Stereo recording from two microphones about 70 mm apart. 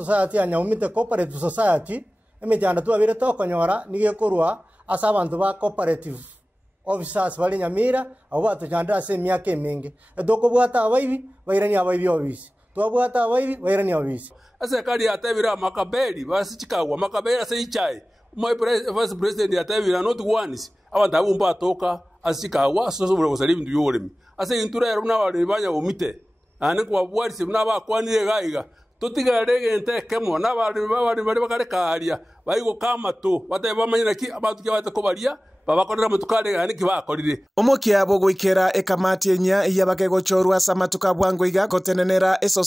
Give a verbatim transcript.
society anyamumite cooperative society emejanda tu abire to konyora nige kurwa asa abantu ba cooperative officers bali nyamira abo atujanda ase myaka mingi edoko bwata abaibi bairani abaibi obisi to bwata abaibi bairani obisi ase kali atebira makabeli basi chikagwa makabeli ase ichai my vice president atebira not once abantu abumba atoka asikawa soso bure kusali bintu yolemi ase intura yaro na bali banya umite ane kwa bwari naba kwanire gaiga tutigare gente kemo na bali bali bali bakare karia bayigo kama to bateba manyina ki abantu kyabate kobaria babakorera mutukare ane kibakorire omokia bwo gwikera ekamati enya yabake gochorwa samatuka bwango iga gotenenera eso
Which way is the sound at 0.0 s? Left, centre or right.
Centre.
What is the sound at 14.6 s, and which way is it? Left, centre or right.
A man's voice, centre.